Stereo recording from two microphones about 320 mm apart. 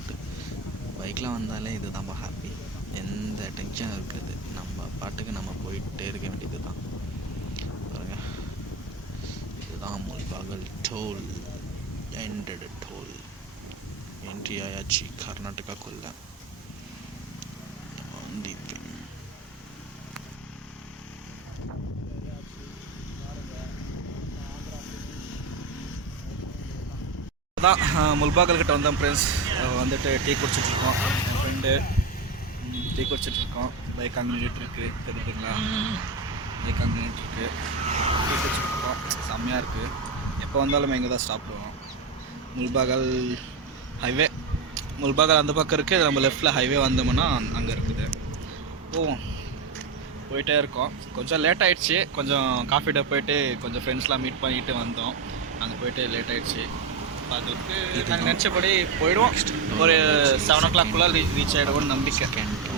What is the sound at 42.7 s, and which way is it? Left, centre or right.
Speech, right.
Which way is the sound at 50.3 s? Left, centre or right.
Right.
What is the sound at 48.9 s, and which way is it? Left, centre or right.
Speech, right.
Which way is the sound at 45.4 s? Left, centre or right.
Right.